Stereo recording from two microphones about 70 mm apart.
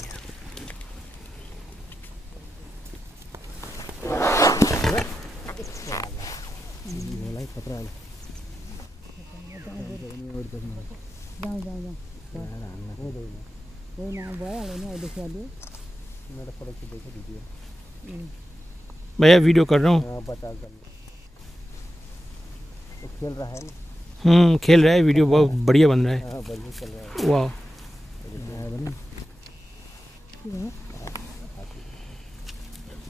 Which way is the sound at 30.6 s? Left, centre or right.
Left.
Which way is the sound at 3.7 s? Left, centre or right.
Left.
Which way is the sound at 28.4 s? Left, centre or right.
Left.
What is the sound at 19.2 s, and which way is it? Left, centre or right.
Speech, centre.